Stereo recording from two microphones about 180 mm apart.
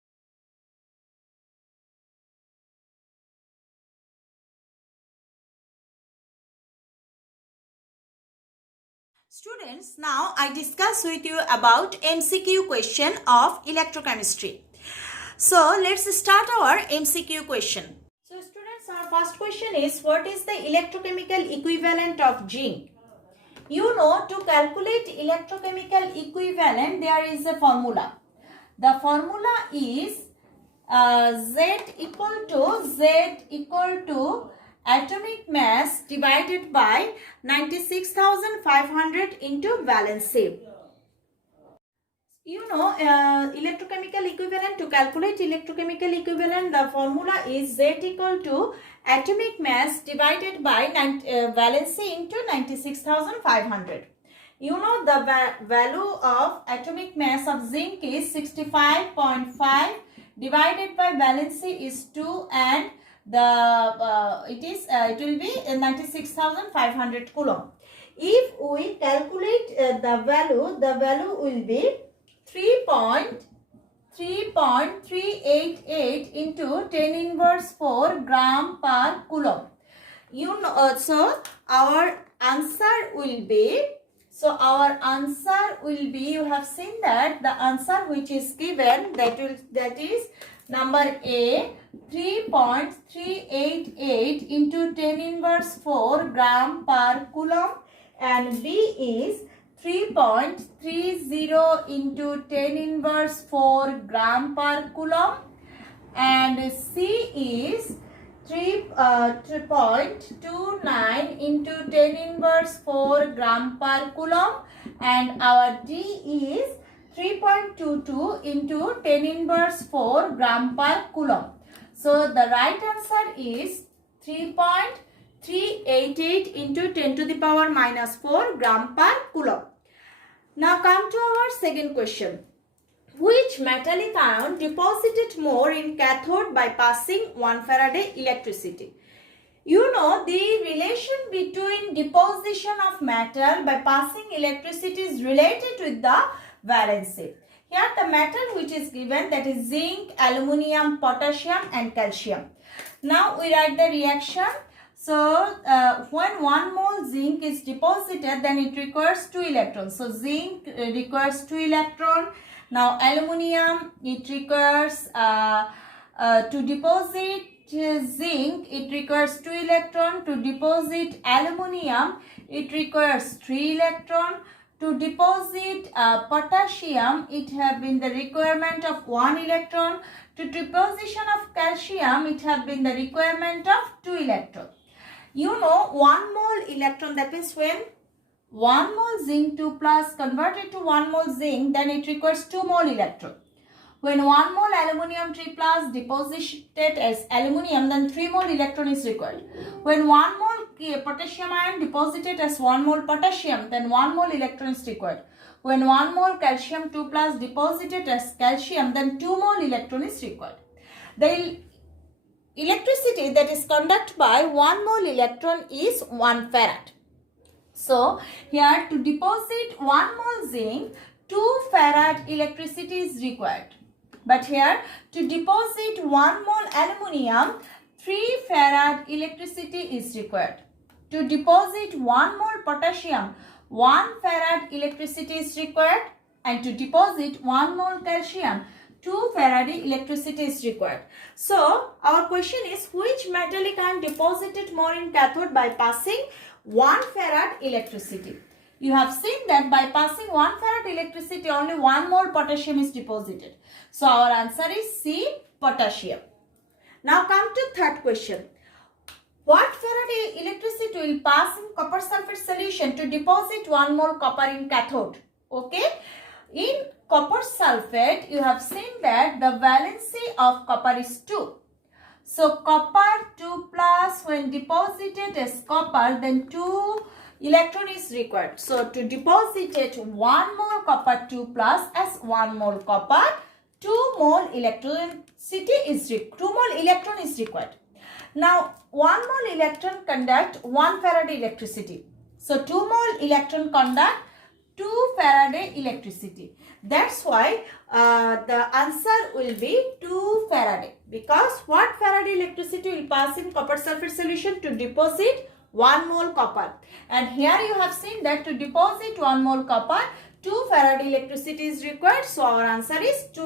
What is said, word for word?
Students, now I discuss with you about M C Q question of electrochemistry. So let's start our M C Q question. So students, our first question is, what is the electrochemical equivalent of zinc? You know, to calculate electrochemical equivalent, there is a formula. The formula is uh, Z equal to Z equal to atomic mass divided by ninety-six thousand five hundred into valency. You know, uh, electrochemical equivalent, to calculate electrochemical equivalent, the formula is Z equal to atomic mass divided by uh, valency into ninety-six thousand five hundred. You know, the va value of atomic mass of zinc is sixty-five point five, divided by valency is two, and the uh, it is uh, it will be ninety-six thousand five hundred coulomb. If we calculate uh, the value, the value will be three point three eight eight into ten inverse four gram per coulomb. You know, uh, so our answer will be, so our answer will be, you have seen that the answer which is given, that will that is number A, three point three eight eight into ten inverse four gram per coulomb, and B is three point three zero into ten inverse four gram per coulomb, and C is three point two nine into ten inverse four gram per coulomb, and our D is three point two two into ten inverse four gram per coulomb. So the right answer is three point three eight eight into ten to the power minus four gram per coulomb. Now come to our second question. Which metallic ion deposited more in cathode by passing one Faraday electricity? You know, the relation between deposition of metal by passing electricity is related with the valency. Here the metal which is given, that is zinc, aluminium, potassium and calcium. Now we write the reaction. So uh, when one mole zinc is deposited, then it requires two electrons. So zinc requires two electrons, Now, aluminum, it requires uh, uh, to deposit zinc, it requires two electrons. To deposit aluminum, it requires three electrons. To deposit uh, potassium, it have been the requirement of one electron. To deposition of calcium, it have been the requirement of two electrons. You know, one mole electron, that means when one mole zinc two plus converted to one mole zinc, then it requires two mole electron. When one mole aluminium three plus deposited as aluminium, then three mole electron is required. When one mole potassium ion deposited as one mole potassium, then one mole electron is required. When one mole calcium two plus deposited as calcium, then two mole electron is required. The electricity that is conducted by one mole electron is one farad. So, here to deposit one mole zinc, two farad electricity is required. But here to deposit one mole aluminium, three farad electricity is required. To deposit one mole potassium, one farad electricity is required. And to deposit one mole calcium, two farad electricity is required. So, our question is, which metallic ion deposited more in cathode by passing one farad electricity? You have seen that by passing one farad electricity, only one mole potassium is deposited. So, our answer is C, potassium. Now, come to third question. What farad electricity will pass in copper sulfate solution to deposit one mole copper in cathode? Okay. In copper sulfate, you have seen that the valency of copper is two. So, copper two plus when deposited as copper, then two electron is required. So, to deposit it one mole copper two plus as one mole copper, two mole electricity is required. two mole electron is required. Now, one mole electron conduct one farad electricity. So, two mole electron conduct two farad electricity. That's why uh, the answer will be two farad. Because what farad electricity will pass in copper sulfate solution to deposit one mole copper? And here you have seen that to deposit one mole copper, two farad electricity is required. So, our answer is two.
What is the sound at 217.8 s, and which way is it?
A woman's voice, 15° left (ahead or behind).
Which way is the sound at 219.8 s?
10° left (ahead or behind).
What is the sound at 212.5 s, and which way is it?
A woman's voice, 30° left (ahead or behind).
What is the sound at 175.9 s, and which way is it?
A woman's voice, 10° left (ahead or behind).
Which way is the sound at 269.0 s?
Centre (ahead or behind).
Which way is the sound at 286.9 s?
40° left (ahead or behind).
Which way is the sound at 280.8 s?
10° left (ahead or behind).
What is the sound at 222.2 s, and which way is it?
A woman's voice, 10° left (ahead or behind).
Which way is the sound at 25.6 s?
35° left (ahead or behind).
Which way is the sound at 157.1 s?
20° left (ahead or behind).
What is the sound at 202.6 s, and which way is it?
A woman's voice, 30° left (ahead or behind).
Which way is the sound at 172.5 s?
5° left (ahead or behind).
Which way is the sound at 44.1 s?
50° left (ahead or behind).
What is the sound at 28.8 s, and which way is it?
A child's voice, 20° left (ahead or behind).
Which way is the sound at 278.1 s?
55° left (ahead or behind).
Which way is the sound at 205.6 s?
Centre (ahead or behind).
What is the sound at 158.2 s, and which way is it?
A woman's voice, 10° left (ahead or behind).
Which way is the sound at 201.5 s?
15° left (ahead or behind).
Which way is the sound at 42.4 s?
60° left (ahead or behind).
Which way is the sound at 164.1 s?
10° left (ahead or behind).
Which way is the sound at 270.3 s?
5° left (ahead or behind).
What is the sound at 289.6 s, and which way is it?
A woman's voice, 10° left (ahead or behind).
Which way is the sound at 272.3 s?
Centre (ahead or behind).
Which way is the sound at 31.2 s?
45° left (ahead or behind).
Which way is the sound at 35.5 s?
40° left (ahead or behind).